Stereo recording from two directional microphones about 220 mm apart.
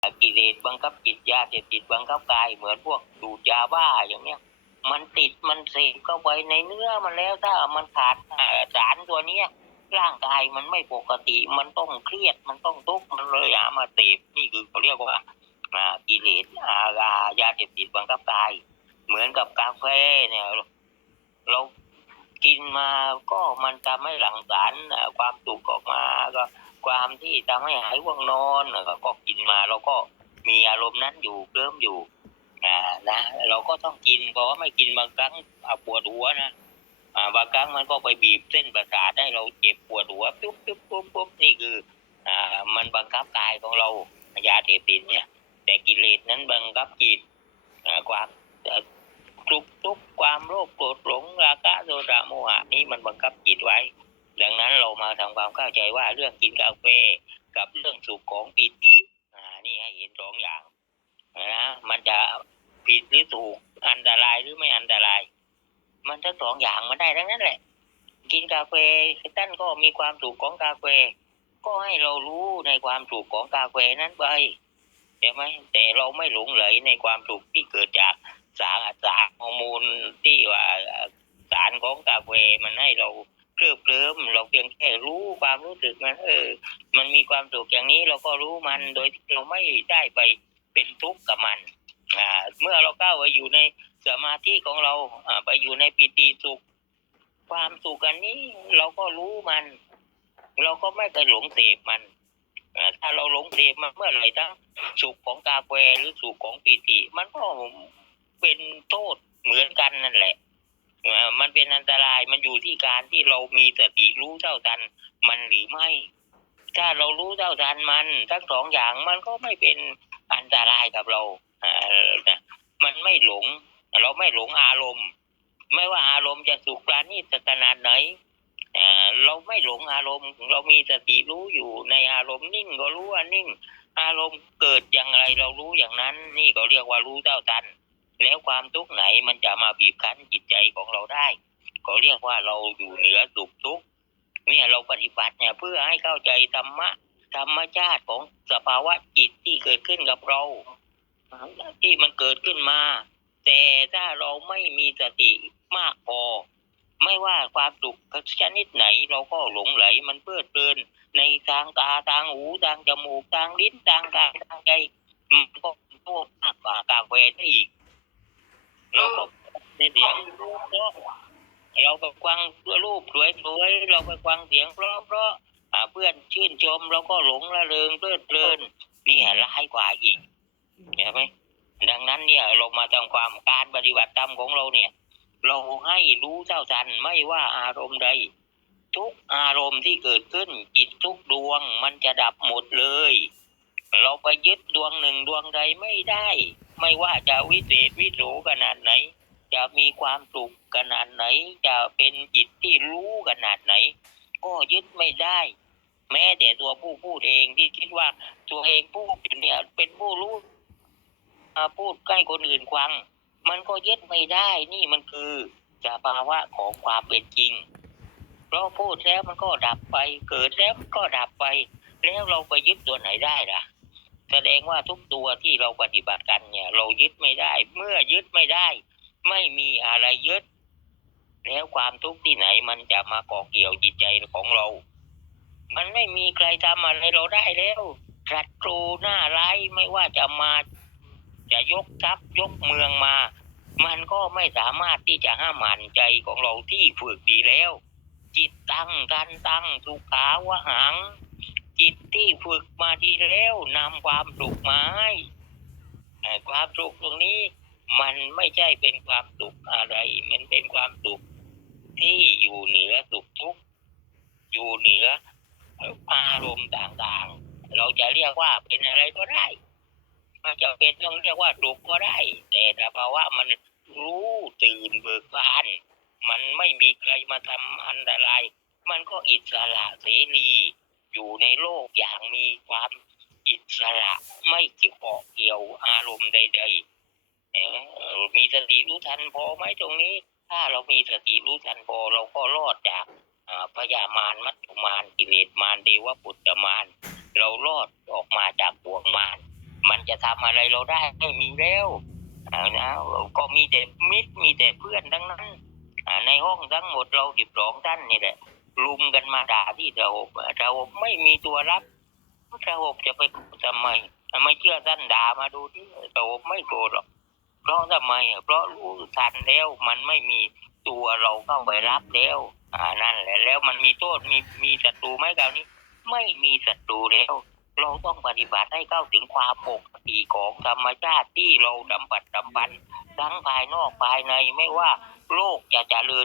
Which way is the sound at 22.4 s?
20° left (ahead or behind).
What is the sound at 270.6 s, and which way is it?
A man's voice, 20° left (ahead or behind).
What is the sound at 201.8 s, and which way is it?
A man's voice, 20° left (ahead or behind).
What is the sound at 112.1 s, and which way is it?
Speech, 20° left (ahead or behind).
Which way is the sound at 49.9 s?
20° left (ahead or behind).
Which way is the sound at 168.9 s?
20° left (ahead or behind).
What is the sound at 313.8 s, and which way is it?
Telephone, 20° left (ahead or behind).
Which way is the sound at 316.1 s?
20° left (ahead or behind).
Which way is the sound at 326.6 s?
20° left (ahead or behind).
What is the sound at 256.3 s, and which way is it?
Speech, 20° left (ahead or behind).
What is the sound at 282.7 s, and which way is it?
Speech, 20° left (ahead or behind).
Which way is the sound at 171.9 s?
20° left (ahead or behind).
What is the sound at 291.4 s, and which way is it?
Speech, 20° left (ahead or behind).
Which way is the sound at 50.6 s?
20° left (ahead or behind).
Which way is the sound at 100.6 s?
20° left (ahead or behind).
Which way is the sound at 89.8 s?
20° left (ahead or behind).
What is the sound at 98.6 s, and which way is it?
Speech, 20° left (ahead or behind).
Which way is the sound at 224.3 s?
20° left (ahead or behind).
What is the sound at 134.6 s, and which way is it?
Radio, 20° left (ahead or behind).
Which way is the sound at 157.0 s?
20° left (ahead or behind).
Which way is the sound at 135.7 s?
20° left (ahead or behind).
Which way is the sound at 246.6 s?
20° left (ahead or behind).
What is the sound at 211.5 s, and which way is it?
Speech, 20° left (ahead or behind).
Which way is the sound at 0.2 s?
20° left (ahead or behind).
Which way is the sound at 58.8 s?
20° left (ahead or behind).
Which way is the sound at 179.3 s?
20° left (ahead or behind).